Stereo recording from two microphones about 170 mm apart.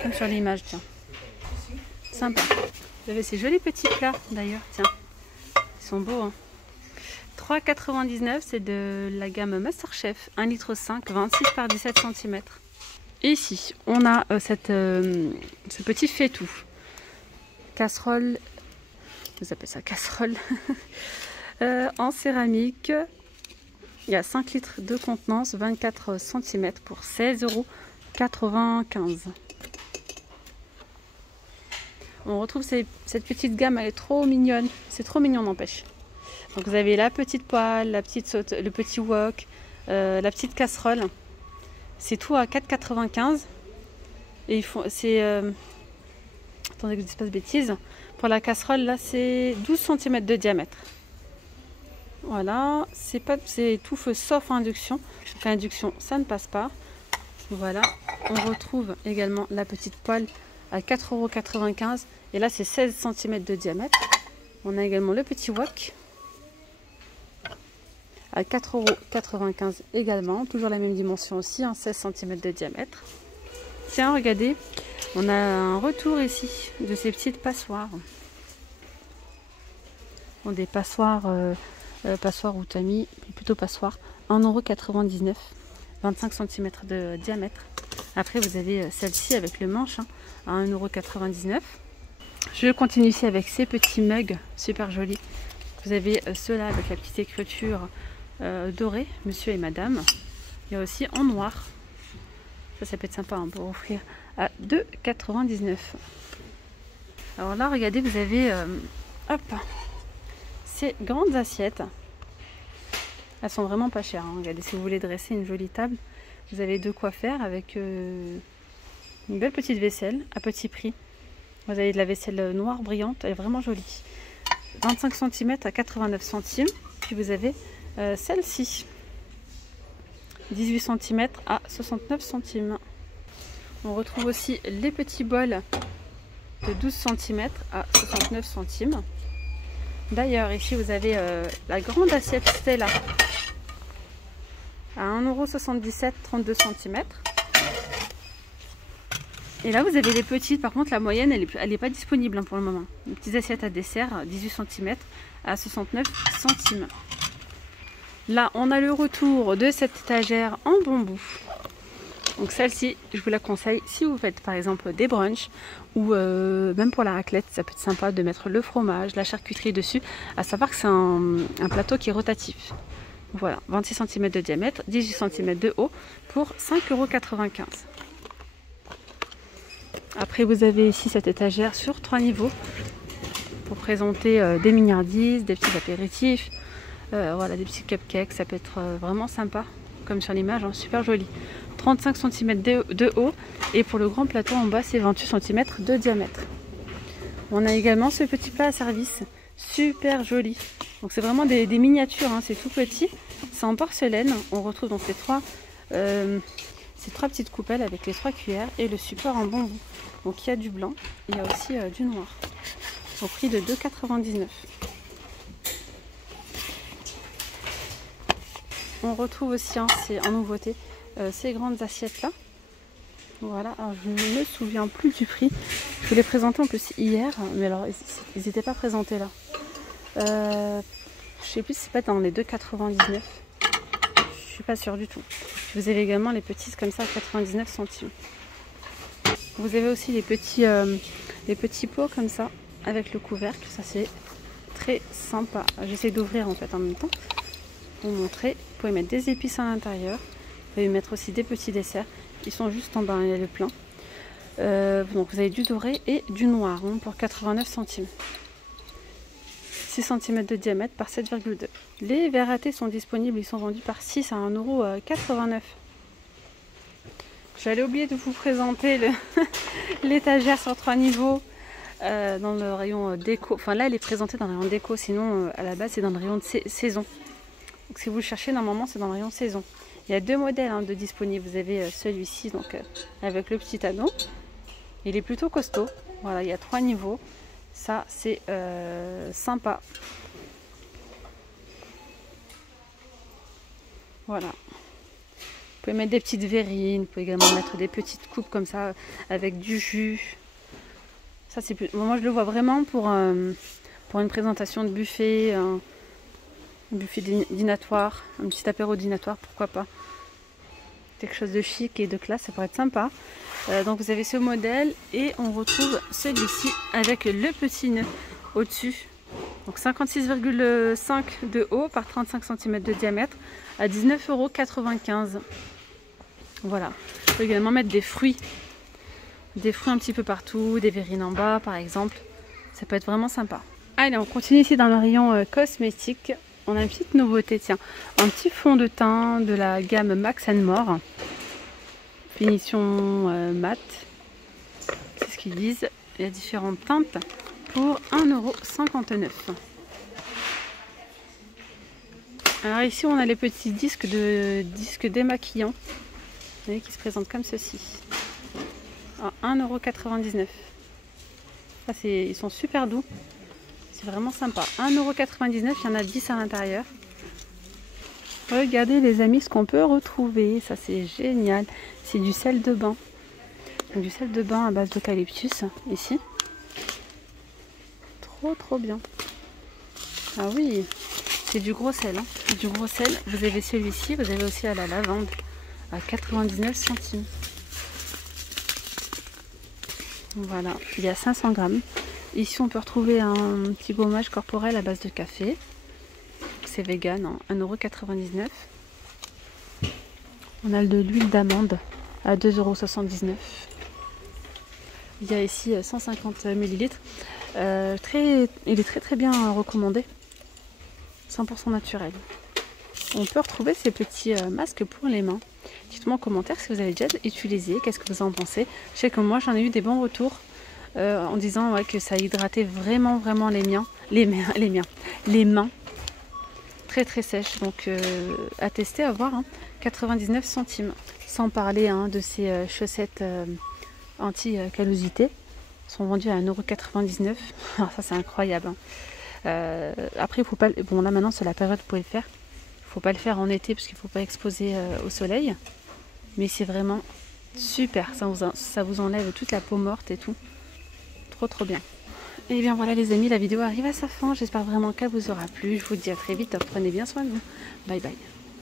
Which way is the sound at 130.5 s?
Centre (ahead or behind).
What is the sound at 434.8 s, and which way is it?
Speech, 25° left (ahead or behind).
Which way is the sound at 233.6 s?
25° right (ahead or behind).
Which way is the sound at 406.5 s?
5° left (ahead or behind).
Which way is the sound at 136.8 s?
Centre (ahead or behind).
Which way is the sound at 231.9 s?
10° left (ahead or behind).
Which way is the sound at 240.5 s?
15° left (ahead or behind).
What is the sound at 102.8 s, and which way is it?
Speech, centre (ahead or behind).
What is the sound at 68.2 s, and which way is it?
Speech, 15° right (ahead or behind).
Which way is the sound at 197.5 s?
15° right (ahead or behind).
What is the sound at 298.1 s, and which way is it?
Speech, centre (ahead or behind).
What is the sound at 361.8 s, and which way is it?
Speech, 5° right (ahead or behind).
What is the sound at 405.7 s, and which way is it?
Speech, 20° left (ahead or behind).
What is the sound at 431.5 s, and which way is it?
Speech, 15° right (ahead or behind).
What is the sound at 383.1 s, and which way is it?
Speech, centre (ahead or behind).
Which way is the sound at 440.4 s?
25° left (ahead or behind).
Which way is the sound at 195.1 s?
10° left (ahead or behind).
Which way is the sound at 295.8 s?
5° right (ahead or behind).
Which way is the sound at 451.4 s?
5° left (ahead or behind).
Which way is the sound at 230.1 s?
15° right (ahead or behind).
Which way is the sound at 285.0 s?
5° right (ahead or behind).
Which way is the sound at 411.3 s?
10° left (ahead or behind).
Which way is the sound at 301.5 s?
5° right (ahead or behind).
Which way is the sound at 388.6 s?
25° right (ahead or behind).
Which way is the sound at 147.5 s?
15° right (ahead or behind).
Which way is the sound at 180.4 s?
15° left (ahead or behind).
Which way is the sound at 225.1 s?
30° left (ahead or behind).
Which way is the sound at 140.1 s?
5° right (ahead or behind).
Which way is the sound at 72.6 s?
5° right (ahead or behind).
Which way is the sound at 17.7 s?
20° right (ahead or behind).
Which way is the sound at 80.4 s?
15° left (ahead or behind).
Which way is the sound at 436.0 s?
Centre (ahead or behind).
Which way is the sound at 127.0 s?
Centre (ahead or behind).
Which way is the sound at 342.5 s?
5° right (ahead or behind).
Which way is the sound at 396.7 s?
5° left (ahead or behind).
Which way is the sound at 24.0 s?
15° right (ahead or behind).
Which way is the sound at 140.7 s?
5° right (ahead or behind).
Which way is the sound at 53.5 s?
10° right (ahead or behind).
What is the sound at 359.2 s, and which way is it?
Speech, centre (ahead or behind).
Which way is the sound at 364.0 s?
Centre (ahead or behind).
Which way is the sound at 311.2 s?
5° right (ahead or behind).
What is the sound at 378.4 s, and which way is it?
Speech, 10° right (ahead or behind).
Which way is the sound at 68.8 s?
25° right (ahead or behind).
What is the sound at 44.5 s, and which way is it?
Speech, centre (ahead or behind).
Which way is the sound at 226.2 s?
20° left (ahead or behind).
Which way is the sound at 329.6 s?
5° left (ahead or behind).